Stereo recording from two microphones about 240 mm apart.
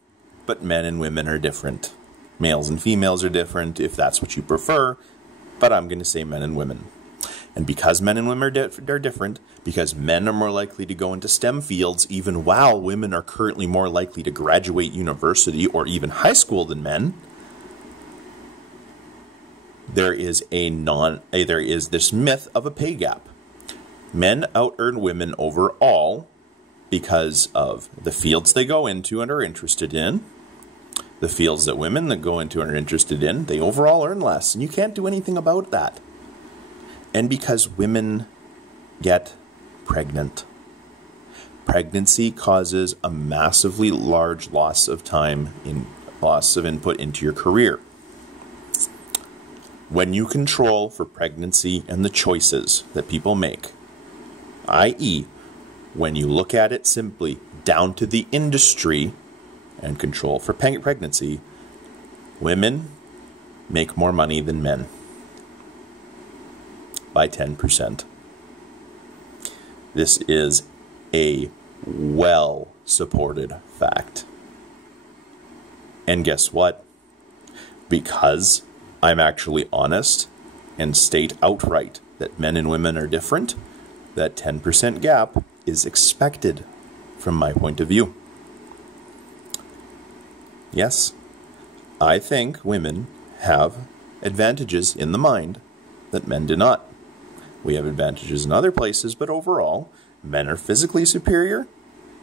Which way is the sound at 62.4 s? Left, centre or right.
Right.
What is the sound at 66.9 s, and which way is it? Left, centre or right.
Speech, right.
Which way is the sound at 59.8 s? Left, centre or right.
Right.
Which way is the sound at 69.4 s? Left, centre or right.
Right.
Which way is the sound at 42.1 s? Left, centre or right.
Right.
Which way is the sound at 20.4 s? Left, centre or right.
Right.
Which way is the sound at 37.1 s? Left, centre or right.
Right.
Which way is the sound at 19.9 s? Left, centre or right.
Right.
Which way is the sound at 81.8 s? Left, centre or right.
Right.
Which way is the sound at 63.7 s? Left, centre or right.
Right.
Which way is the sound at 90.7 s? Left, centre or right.
Right.